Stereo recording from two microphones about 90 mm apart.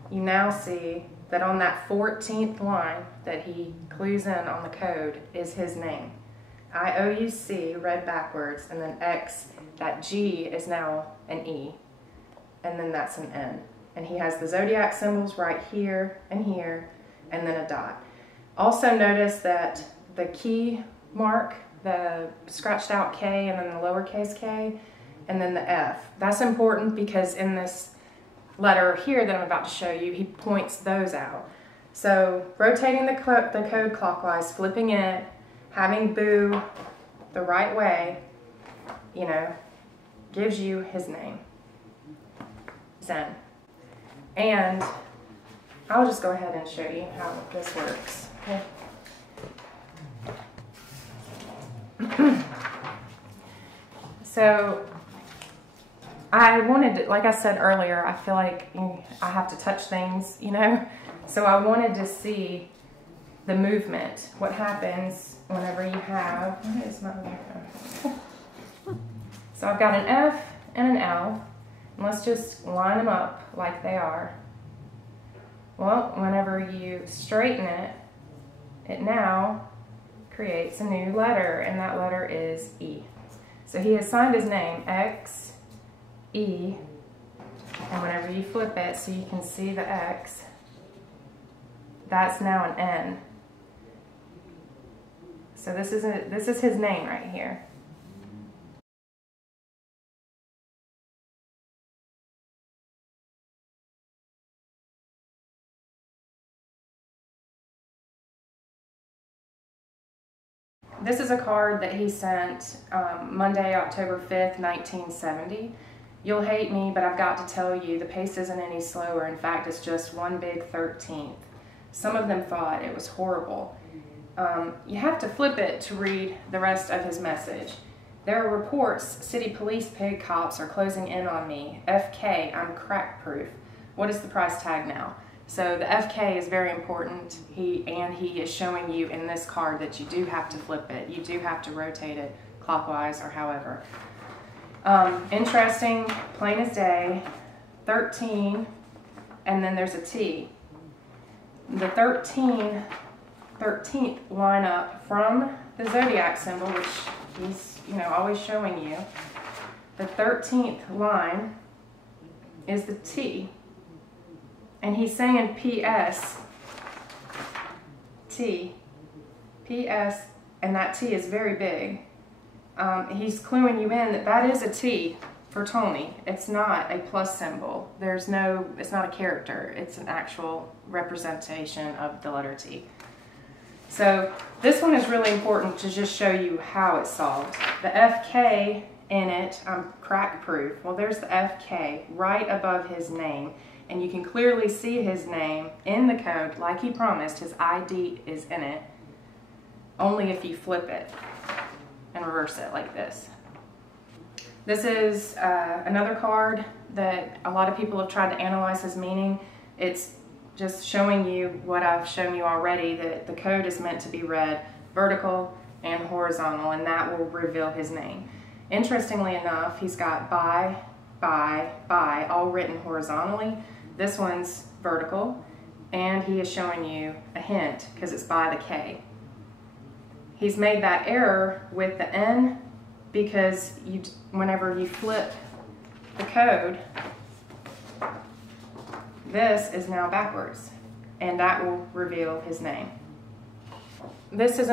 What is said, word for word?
you now see that on that fourteenth line that he clues in on the code is his name. I O U C read backwards, and then X, that G is now an E, and then that's an N. And he has the zodiac symbols right here and here, and then a dot. Also notice that the key mark, the scratched out K and then the lowercase k, and then the F. That's important because in this letter here that I'm about to show you, he points those out. So rotating the, the code clockwise, flipping it, having Boo the right way, you know, gives you his name, Zen. And I'll just go ahead and show you how this works. Okay. So I wanted to, like I said earlier, I feel like I have to touch things, you know, so I wanted to see the movement, what happens whenever you have, it's not so I've got an F and an L, and let's just line them up like they are. Well, whenever you straighten it, it now creates a new letter, and that letter is E. So he has signed his name, X, E, and whenever you flip it so you can see the X, that's now an N. So this is, a, this is his name right here. This is a card that he sent um, Monday, October fifth, nineteen seventy. You'll hate me, but I've got to tell you, the pace isn't any slower. In fact, it's just one big thirteenth. Some of them thought it was horrible. Um, you have to flip it to read the rest of his message. There are reports city police pig cops are closing in on me. F K, I'm crack proof. What is the price tag now? So the F K is very important, he, and he is showing you in this card that you do have to flip it. You do have to rotate it clockwise or however. Um, interesting, plain as day, thirteen, and then there's a T. The thirteen, thirteenth line up from the zodiac symbol, which he's you know always showing you. The thirteenth line is the T. And he's saying P S, T, P S, and that T is very big. Um, he's cluing you in that that is a T for Tony. It's not a plus symbol. There's no, it's not a character. It's an actual representation of the letter T. So this one is really important to just show you how it's solved. The F K in it, I'm crack proof. Well, there's the F K right above his name. And you can clearly see his name in the code, like he promised. His I D is in it, only if you flip it and reverse it like this. This is uh, another card that a lot of people have tried to analyze his meaning. It's just showing you what I've shown you already, that the code is meant to be read vertical and horizontal, and that will reveal his name. Interestingly enough, he's got by, by, by, all written horizontally. This one's vertical, and he is showing you a hint because it's by the K. He's made that error with the N because you, whenever you flip the code, this is now backwards, and that will reveal his name. This is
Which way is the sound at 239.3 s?
5° right (ahead or behind).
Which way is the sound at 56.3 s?
25° right (ahead or behind).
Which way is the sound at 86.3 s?
20° right (ahead or behind).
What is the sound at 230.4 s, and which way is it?
Speech, 5° right (ahead or behind).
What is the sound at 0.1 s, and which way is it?
A woman's voice, 5° right (ahead or behind).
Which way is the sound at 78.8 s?
20° right (ahead or behind).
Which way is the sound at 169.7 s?
10° right (ahead or behind).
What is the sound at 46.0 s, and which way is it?
Speech, 5° left (ahead or behind).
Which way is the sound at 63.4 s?
20° right (ahead or behind).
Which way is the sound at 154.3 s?
15° right (ahead or behind).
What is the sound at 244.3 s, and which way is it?
Speech, 5° right (ahead or behind).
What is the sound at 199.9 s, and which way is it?
A man's voice, centre (ahead or behind).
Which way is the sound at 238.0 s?
5° left (ahead or behind).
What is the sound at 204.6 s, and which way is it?
A woman's voice, 5° right (ahead or behind).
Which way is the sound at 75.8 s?
20° right (ahead or behind).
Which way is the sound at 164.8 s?
10° right (ahead or behind).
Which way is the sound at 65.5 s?
Centre (ahead or behind).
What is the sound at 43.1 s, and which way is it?
Speech, 5° right (ahead or behind).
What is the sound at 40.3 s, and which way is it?
Speech, 5° right (ahead or behind).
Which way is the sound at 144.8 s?
5° right (ahead or behind).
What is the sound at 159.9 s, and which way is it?
A woman's voice, 5° right (ahead or behind).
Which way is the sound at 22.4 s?
10° right (ahead or behind).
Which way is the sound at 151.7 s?
5° right (ahead or behind).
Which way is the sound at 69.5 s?
20° right (ahead or behind).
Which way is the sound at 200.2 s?
Centre (ahead or behind).